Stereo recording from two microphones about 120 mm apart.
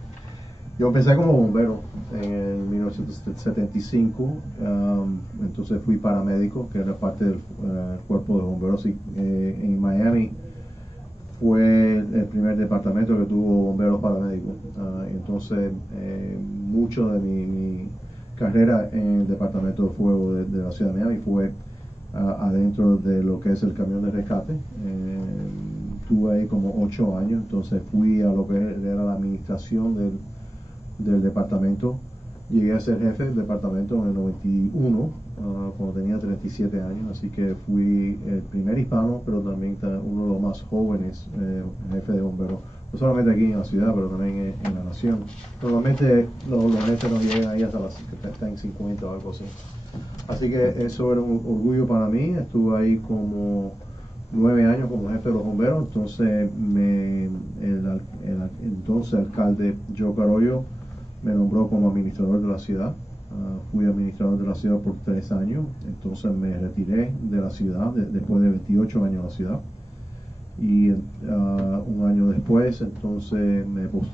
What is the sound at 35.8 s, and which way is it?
Speech, 30° left (ahead or behind).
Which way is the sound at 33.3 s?
25° left (ahead or behind).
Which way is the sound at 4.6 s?
30° left (ahead or behind).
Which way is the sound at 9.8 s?
30° left (ahead or behind).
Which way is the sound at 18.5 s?
30° left (ahead or behind).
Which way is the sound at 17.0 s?
35° left (ahead or behind).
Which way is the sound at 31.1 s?
30° left (ahead or behind).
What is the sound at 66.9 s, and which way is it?
Speech, 35° left (ahead or behind).